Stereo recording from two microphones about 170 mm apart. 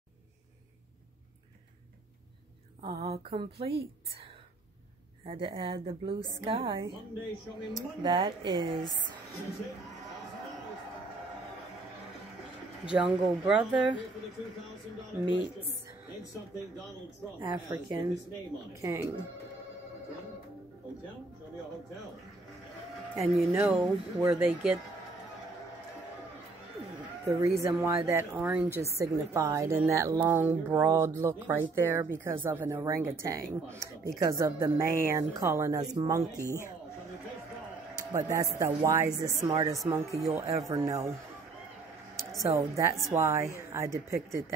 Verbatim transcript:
All complete. Had to add the blue sky. That is Jungle Brother meets African King. And you know where they get the reason why that orange is signified in that long, broad look right there, because of an orangutan, because of the man calling us monkey. But that's the wisest, smartest monkey you'll ever know. So that's why I depicted that.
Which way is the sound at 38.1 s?
20° right (ahead or behind).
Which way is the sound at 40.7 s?
20° right (ahead or behind).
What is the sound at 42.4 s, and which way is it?
Speech, 15° right (ahead or behind).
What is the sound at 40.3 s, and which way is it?
Speech, 35° right (ahead or behind).